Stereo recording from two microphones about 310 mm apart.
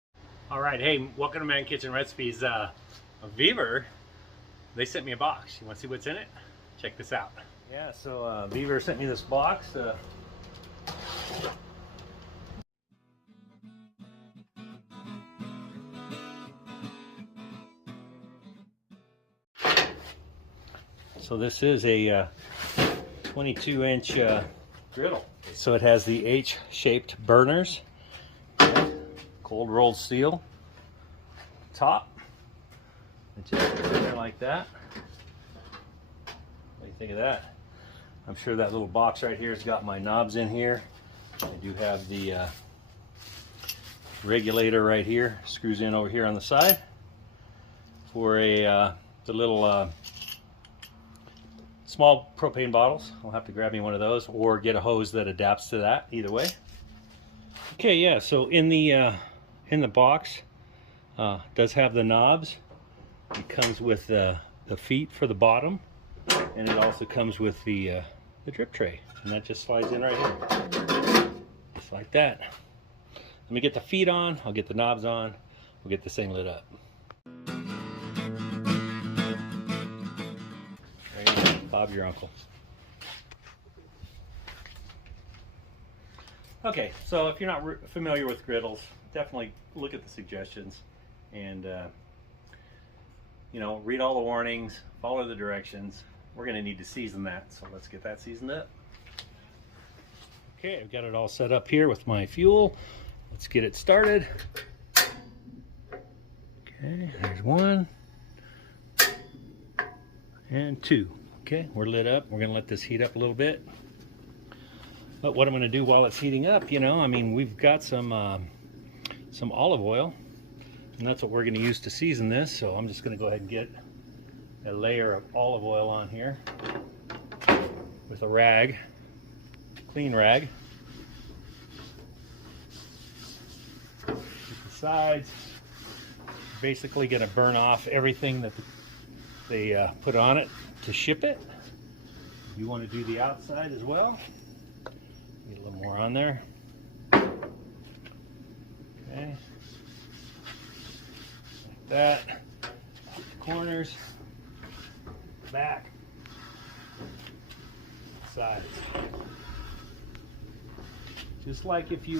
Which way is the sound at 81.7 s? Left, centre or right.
Right.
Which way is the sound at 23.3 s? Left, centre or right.
Centre.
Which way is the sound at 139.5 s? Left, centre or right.
Right.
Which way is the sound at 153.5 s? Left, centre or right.
Right.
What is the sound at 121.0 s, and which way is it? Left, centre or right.
Speech, right.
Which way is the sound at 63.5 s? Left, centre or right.
Right.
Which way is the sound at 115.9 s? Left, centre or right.
Right.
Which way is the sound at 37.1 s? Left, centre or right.
Centre.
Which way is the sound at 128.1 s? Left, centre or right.
Right.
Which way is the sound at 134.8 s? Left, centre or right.
Centre.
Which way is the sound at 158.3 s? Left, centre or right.
Right.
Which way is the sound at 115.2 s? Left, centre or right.
Right.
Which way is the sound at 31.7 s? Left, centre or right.
Centre.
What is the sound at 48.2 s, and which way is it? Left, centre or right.
Speech, centre.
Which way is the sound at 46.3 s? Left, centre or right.
Centre.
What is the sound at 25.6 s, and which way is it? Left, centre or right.
Speech, centre.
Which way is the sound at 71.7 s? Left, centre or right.
Right.